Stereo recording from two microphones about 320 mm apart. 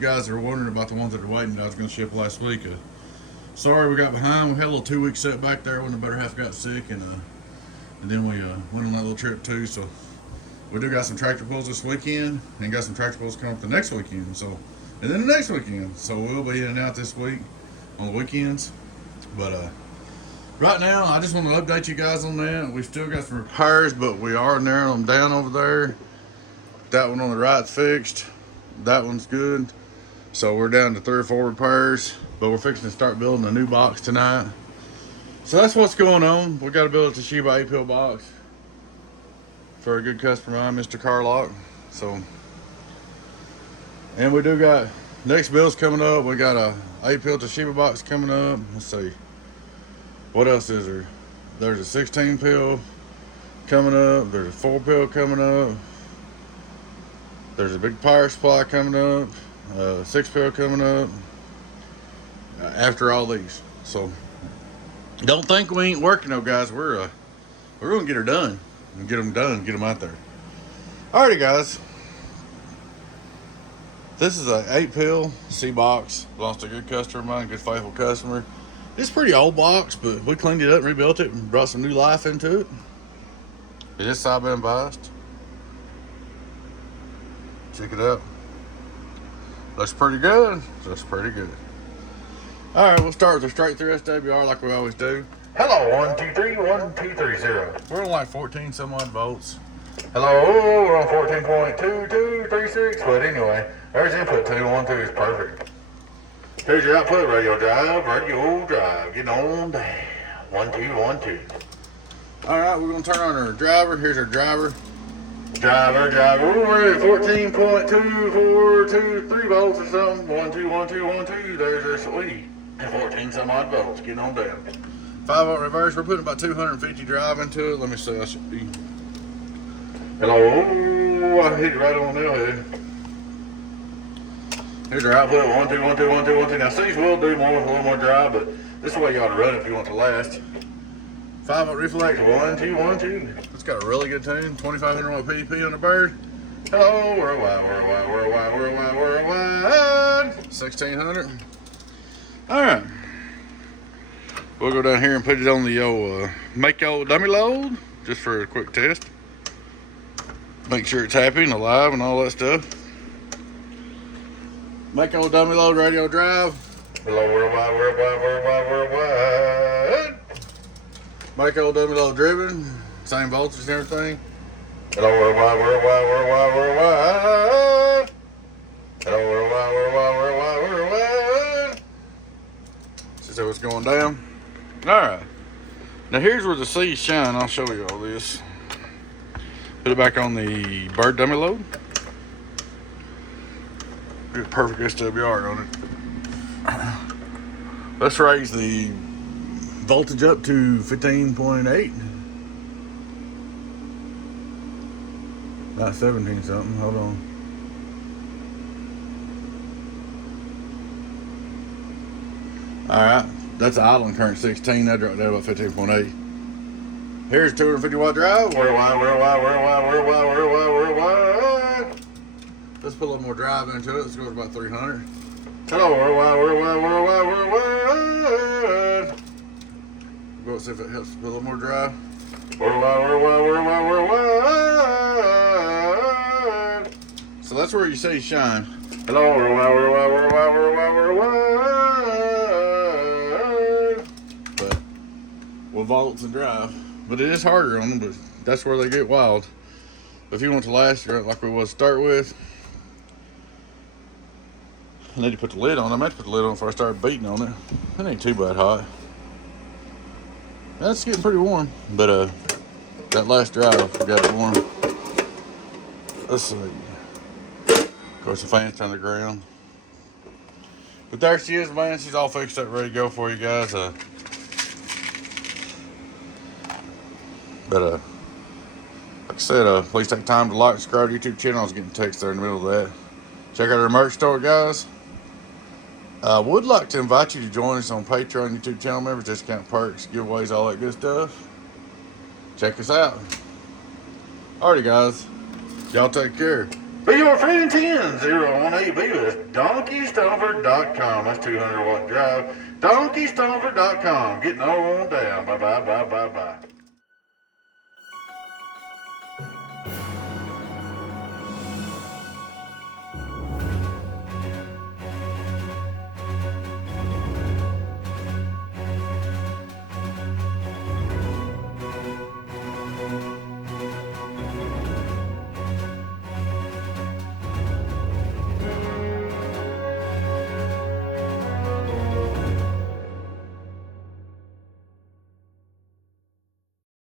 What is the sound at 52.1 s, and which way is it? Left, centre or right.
Speech, right.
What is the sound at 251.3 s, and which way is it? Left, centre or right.
Speech, right.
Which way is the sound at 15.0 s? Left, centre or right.
Centre.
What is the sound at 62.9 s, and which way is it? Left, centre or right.
Speech, centre.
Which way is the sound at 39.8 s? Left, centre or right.
Right.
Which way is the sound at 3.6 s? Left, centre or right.
Right.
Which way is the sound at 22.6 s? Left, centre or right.
Centre.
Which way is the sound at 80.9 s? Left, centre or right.
Right.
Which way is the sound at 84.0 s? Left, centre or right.
Centre.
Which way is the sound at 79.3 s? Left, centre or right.
Right.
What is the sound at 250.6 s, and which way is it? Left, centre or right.
Speech, right.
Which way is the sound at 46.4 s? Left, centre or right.
Centre.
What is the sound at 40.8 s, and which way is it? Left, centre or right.
Speech, centre.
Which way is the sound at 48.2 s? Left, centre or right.
Right.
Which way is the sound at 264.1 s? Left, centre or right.
Centre.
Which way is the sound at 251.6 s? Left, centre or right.
Right.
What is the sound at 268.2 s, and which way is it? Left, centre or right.
Speech, right.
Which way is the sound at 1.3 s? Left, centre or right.
Right.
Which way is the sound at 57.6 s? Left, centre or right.
Right.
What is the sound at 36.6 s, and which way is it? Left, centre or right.
Speech, right.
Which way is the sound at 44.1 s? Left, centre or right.
Right.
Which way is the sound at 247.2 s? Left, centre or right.
Right.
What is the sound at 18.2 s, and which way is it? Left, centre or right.
Speech, centre.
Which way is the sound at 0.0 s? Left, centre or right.
Centre.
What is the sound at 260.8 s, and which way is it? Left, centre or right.
Speech, centre.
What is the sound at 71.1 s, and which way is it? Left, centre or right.
Speech, centre.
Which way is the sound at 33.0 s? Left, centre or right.
Right.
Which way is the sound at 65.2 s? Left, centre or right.
Right.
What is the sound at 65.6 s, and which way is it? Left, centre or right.
Speech, centre.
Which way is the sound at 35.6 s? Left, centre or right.
Right.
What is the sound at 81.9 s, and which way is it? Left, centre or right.
Speech, right.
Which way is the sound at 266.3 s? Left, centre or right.
Right.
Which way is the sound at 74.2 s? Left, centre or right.
Centre.